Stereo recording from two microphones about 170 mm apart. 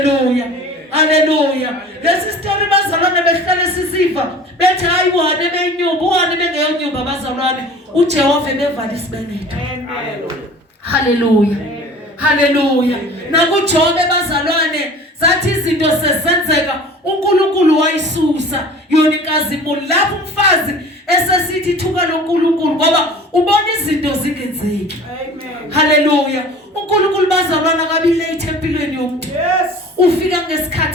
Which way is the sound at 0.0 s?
40° right (ahead or behind).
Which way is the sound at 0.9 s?
35° right (ahead or behind).